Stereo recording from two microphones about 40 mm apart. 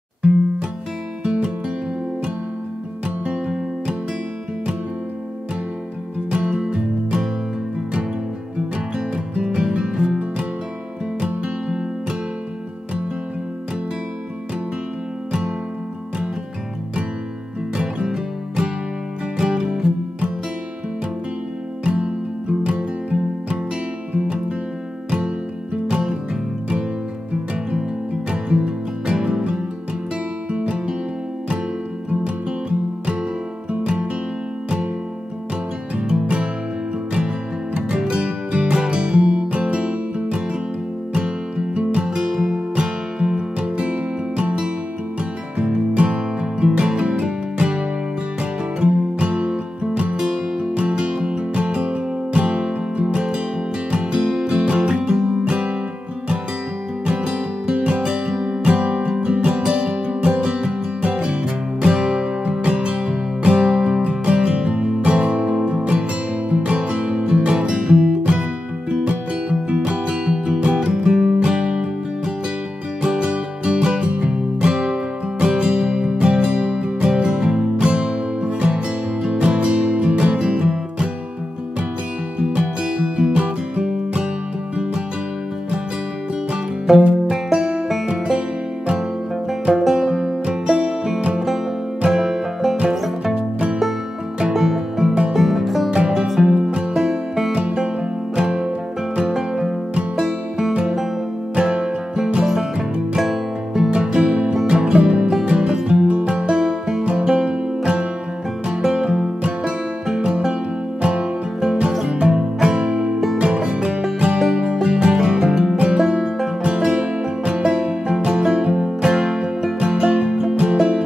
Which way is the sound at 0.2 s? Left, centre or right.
Right.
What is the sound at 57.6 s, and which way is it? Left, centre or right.
Music, right.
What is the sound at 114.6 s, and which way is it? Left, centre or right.
Music, right.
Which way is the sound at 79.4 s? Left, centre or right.
Right.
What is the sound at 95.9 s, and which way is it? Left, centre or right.
Music, right.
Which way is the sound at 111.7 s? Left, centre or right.
Right.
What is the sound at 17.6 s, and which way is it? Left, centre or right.
Music, right.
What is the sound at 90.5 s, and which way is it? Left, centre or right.
Music, right.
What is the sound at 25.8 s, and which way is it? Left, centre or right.
Music, centre.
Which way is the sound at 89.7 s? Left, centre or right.
Centre.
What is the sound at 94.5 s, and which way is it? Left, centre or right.
Music, centre.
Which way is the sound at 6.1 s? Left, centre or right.
Right.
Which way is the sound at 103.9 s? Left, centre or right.
Right.